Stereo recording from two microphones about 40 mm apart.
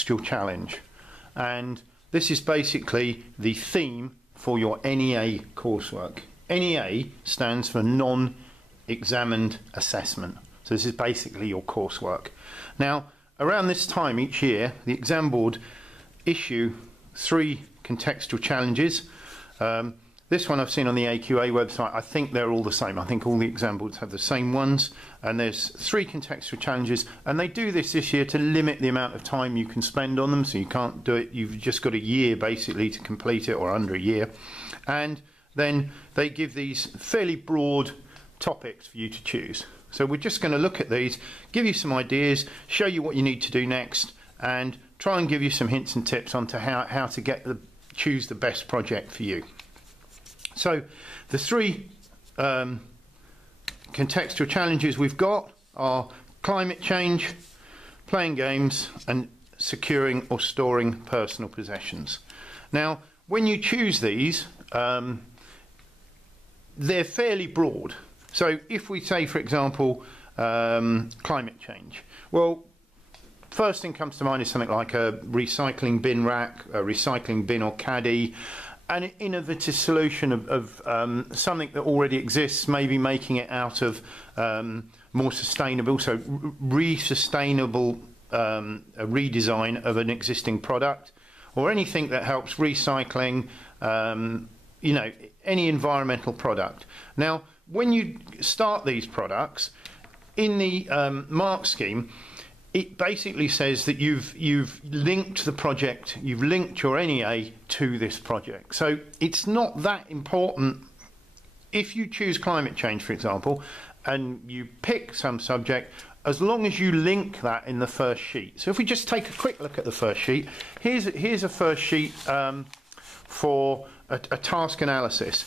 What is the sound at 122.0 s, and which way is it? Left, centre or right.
Speech, centre.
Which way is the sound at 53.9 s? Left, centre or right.
Right.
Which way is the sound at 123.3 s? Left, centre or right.
Right.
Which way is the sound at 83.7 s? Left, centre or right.
Right.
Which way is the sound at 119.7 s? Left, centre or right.
Right.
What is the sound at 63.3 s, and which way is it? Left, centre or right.
Speech, right.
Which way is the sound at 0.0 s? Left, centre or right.
Right.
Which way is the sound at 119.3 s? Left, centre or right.
Centre.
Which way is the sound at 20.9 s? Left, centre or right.
Right.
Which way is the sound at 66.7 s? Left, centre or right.
Right.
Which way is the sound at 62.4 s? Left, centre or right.
Right.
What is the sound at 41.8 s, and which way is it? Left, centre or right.
Speech, right.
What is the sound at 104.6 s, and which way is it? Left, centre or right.
Speech, right.